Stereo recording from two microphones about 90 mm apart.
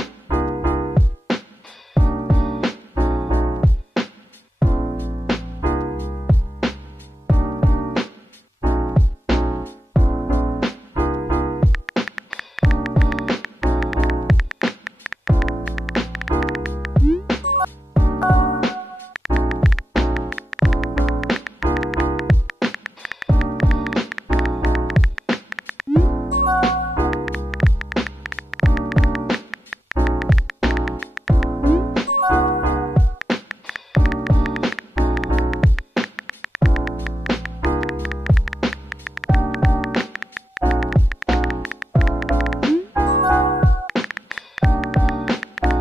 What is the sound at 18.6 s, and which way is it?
Music, centre (ahead or behind).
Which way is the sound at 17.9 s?
20° right (ahead or behind).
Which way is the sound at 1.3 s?
Centre (ahead or behind).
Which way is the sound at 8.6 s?
25° right (ahead or behind).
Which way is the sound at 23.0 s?
Centre (ahead or behind).